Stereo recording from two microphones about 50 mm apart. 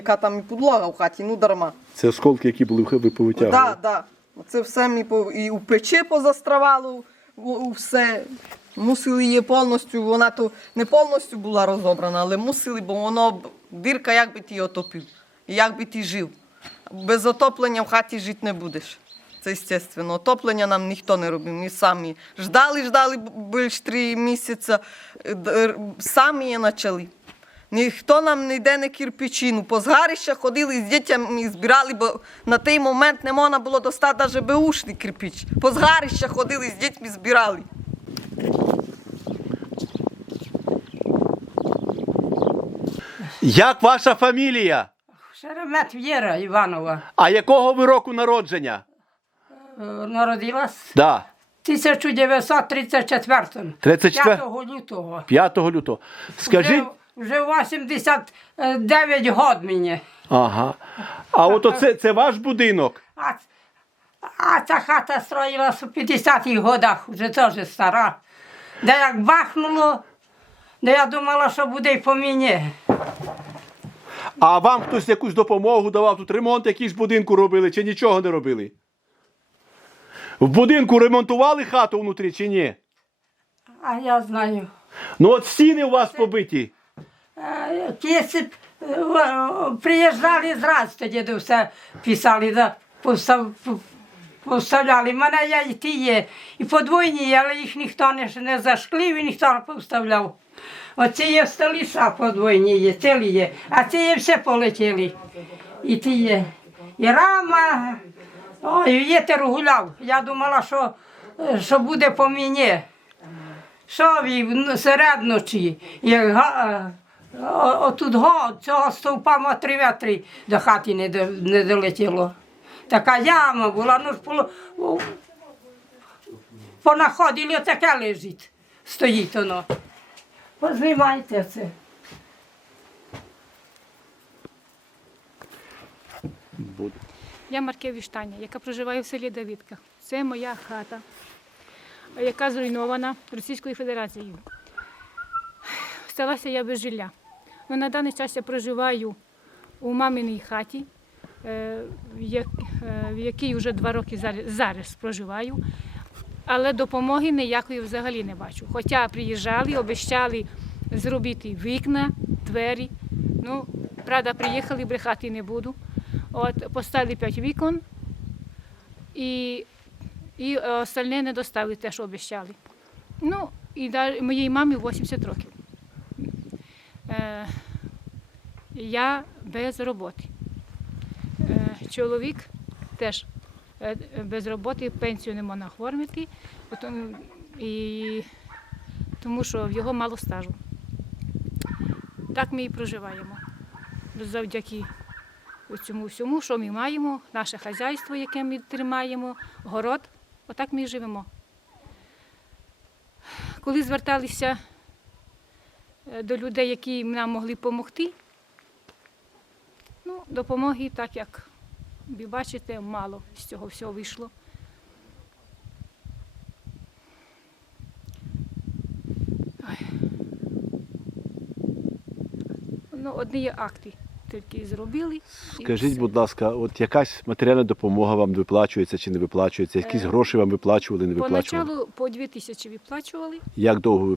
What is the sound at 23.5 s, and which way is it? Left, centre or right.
Speech, centre.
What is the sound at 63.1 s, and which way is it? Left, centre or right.
Speech, centre.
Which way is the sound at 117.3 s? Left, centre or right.
Centre.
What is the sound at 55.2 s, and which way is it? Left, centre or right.
Speech, right.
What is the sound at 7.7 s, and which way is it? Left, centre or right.
Speech, right.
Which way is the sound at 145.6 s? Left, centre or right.
Left.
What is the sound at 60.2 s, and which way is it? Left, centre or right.
A man's voice, right.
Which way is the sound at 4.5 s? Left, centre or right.
Right.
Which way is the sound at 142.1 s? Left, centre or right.
Centre.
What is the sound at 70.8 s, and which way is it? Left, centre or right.
Speech, centre.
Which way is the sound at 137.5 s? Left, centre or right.
Centre.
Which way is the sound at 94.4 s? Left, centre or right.
Centre.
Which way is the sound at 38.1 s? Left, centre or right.
Left.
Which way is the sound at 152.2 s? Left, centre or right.
Centre.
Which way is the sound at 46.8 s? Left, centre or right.
Centre.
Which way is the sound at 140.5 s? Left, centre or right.
Centre.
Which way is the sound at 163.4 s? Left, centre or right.
Centre.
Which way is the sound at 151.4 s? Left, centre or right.
Left.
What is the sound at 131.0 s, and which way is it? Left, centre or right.
Speech, left.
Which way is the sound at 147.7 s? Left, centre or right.
Left.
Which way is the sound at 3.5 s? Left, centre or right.
Right.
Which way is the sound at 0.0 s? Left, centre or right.
Right.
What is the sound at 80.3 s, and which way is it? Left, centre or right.
A man's voice, right.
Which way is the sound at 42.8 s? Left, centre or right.
Centre.